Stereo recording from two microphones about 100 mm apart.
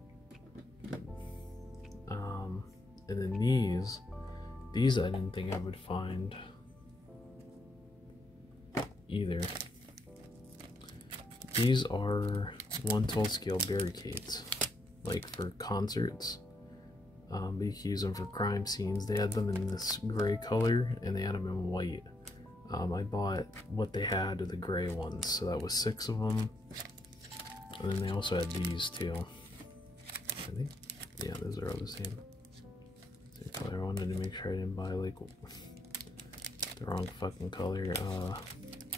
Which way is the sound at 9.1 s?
60° left (ahead or behind).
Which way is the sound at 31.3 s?
40° left (ahead or behind).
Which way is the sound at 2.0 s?
35° left (ahead or behind).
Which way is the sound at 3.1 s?
40° left (ahead or behind).